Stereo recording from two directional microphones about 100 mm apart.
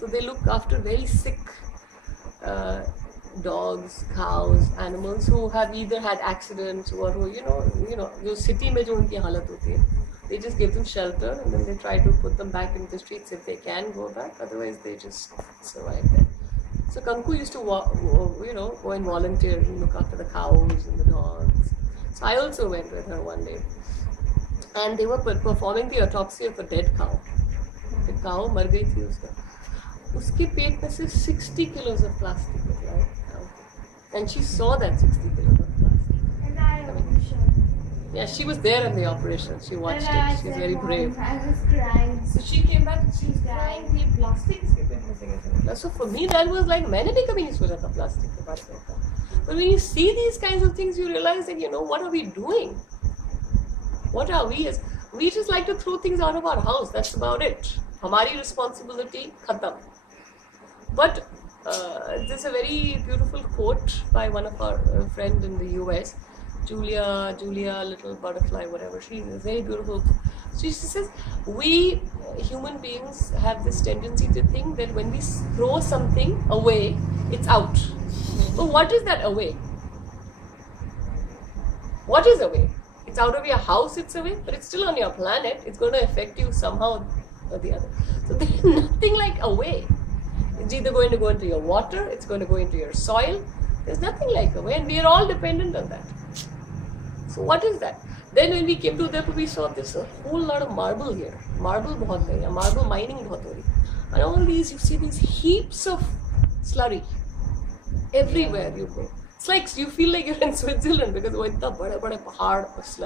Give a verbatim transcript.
So they look after very sick uh, dogs, cows, animals who have either had accidents or who, you know, you know, जो city में जो उनकी हालत होती है, they just give them shelter and then they try to put them back into the streets if they can go back. Otherwise, they just survive there. So Kanku used to, you know, go and volunteer and look after the cows and the dogs. So I also went with her one day, and they were performing the autopsy of a dead cow. The cow मर गई थी उसका. उसके पेट में से sixty kilos of plastic निकला, and she saw that sixty kilos of plastic. And I was shocked. Yeah, she was there in the operation. She watched and it. She's very brave. I was crying. So she came back and she was crying. The plastic इसके पेट में से कैसे निकला? So for me that was like मैंने भी कभी नहीं सोचा था plastic के बारे में. But when you see these kinds of things, you realize that, you know, what are we doing? What are we as? We just like to throw things out of our house. That's about it. हमारी responsibility खत्म. But uh, there's a very beautiful quote by one of our uh, friend in the U S, Julia, Julia Little Butterfly, whatever. She's very beautiful. So she says, we human beings have this tendency to think that when we throw something away, it's out. But what is that away? What is away? It's out of your house, it's away, but it's still on your planet. It's going to affect you somehow or the other. So there's nothing like away. It's either going to go into your water, it's going to go into your soil. There's nothing like away, and we are all dependent on that. So what is that? Then when we came to Udaipur, we saw this a whole lot of marble here. Marble bahut hai, marble mining bahut ho rahi. And all these, you see these heaps of slurry everywhere you go. It's like you feel like you're in Switzerland because it's such big, big pahad of slurry.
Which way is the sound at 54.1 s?
25° left (ahead or behind).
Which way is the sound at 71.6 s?
20° left (ahead or behind).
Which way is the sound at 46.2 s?
25° left (ahead or behind).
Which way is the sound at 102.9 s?
20° left (ahead or behind).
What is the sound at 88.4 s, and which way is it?
A woman's voice, 30° left (ahead or behind).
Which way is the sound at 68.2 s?
25° left (ahead or behind).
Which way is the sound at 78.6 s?
20° left (ahead or behind).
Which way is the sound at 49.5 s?
30° left (ahead or behind).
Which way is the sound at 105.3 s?
25° left (ahead or behind).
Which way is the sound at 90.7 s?
25° left (ahead or behind).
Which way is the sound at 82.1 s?
20° left (ahead or behind).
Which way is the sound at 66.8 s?
25° left (ahead or behind).